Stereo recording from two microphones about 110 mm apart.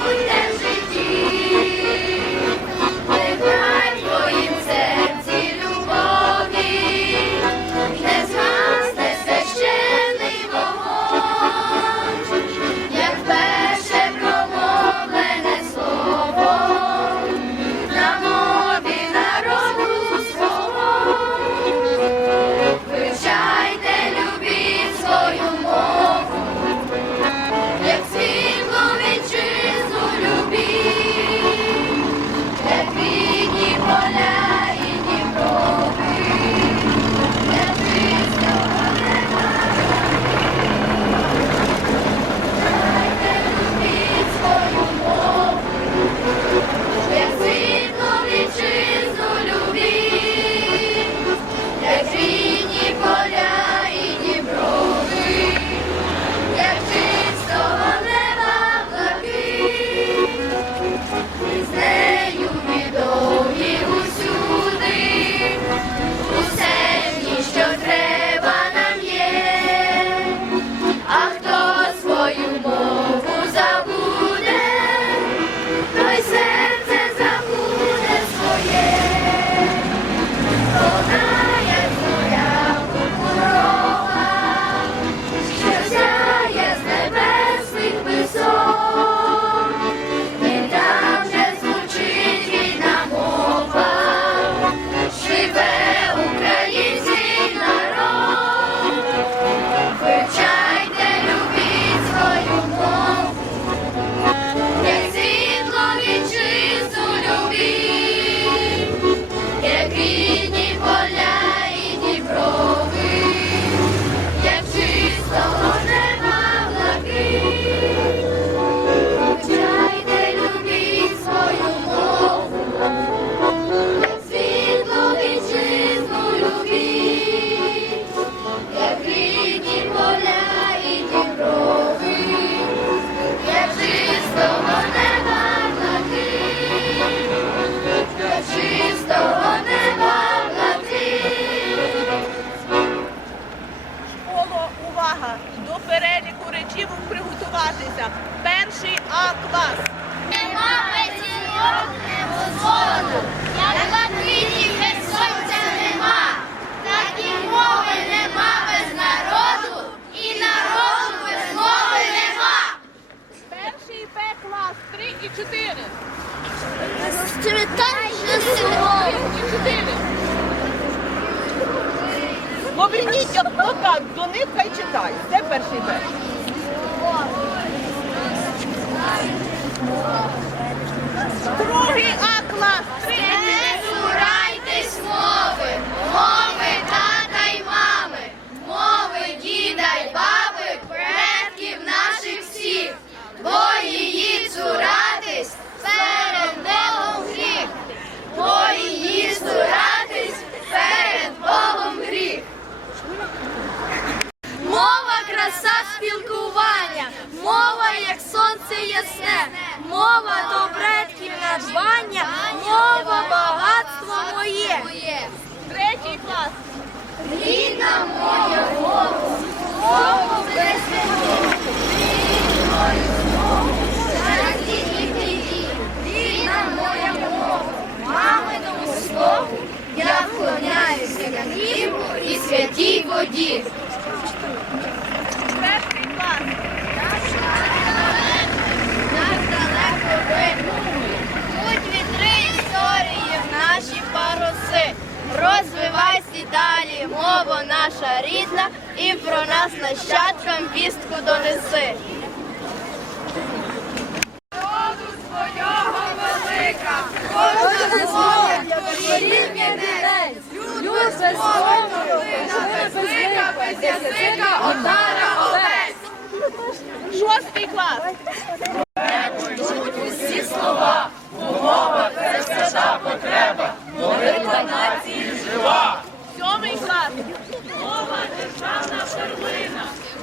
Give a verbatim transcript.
До переліку речівок приготуватися. Перший А-клас. Нема без зірок небосводу, як блакитів без сонця нема, так і мови нема без народу, і народу без мови нема. Перший Б-клас. Три і чотири. Світання село. Три і чотири. Поверніть плакат до них, хай читай. Це перший Б. Другий А-клас. Не цурайтесь мови, мови тата й мами, мови діда й баби, предків наших всіх, бо її цуратись перед Богом гріх, бо її цуратись перед Богом гріх. Мова – краса спілкування, мова, як сонце ясне, мова – до предків надбання, мова – багатство моє. Третій клас. Рідна моя мова, мова без вимоги, рідна моя мова, щастя і біді, рідна моя мова, маминому слову, я вклоняюся на хлібу і святій воді. Перший клас. Так далеко видно. Будь вітри історії в наші паруси. Розвивайся далі, мова наша рідна, і про нас нащадкам вістку донеси. Народу свого велика, кожна мова порівня день. Люд без мови, без лика, без язика, отара овець. Шостий клас. Не будуть усі слова, бо мова – це свята потреба, молитва нації жива. Сьомий клас. Мова – державна перлина.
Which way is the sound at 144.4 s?
15° left (ahead or behind).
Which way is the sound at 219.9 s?
10° right (ahead or behind).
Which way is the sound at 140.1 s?
Centre (ahead or behind).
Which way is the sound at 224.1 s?
5° right (ahead or behind).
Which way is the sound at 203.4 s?
35° right (ahead or behind).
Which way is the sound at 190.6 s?
5° right (ahead or behind).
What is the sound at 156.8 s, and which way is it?
Crowd, 5° right (ahead or behind).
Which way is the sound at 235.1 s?
30° right (ahead or behind).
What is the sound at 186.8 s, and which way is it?
Battle cry, 5° left (ahead or behind).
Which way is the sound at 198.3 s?
15° right (ahead or behind).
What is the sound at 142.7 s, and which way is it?
Vehicle, 10° right (ahead or behind).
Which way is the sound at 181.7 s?
15° left (ahead or behind).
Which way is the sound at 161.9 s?
5° right (ahead or behind).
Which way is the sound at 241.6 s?
Centre (ahead or behind).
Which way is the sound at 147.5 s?
Centre (ahead or behind).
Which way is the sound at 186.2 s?
5° left (ahead or behind).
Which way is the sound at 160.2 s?
Centre (ahead or behind).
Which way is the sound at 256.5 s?
5° left (ahead or behind).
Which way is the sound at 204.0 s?
20° right (ahead or behind).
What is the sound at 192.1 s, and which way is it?
Child singing, 5° right (ahead or behind).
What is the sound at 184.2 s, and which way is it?
Crowd, 5° right (ahead or behind).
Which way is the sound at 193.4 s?
Centre (ahead or behind).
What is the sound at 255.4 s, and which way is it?
Vehicle, centre (ahead or behind).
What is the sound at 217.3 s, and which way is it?
Speech, 25° right (ahead or behind).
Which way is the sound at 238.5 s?
30° left (ahead or behind).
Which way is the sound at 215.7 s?
Centre (ahead or behind).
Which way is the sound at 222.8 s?
10° right (ahead or behind).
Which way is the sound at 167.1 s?
10° left (ahead or behind).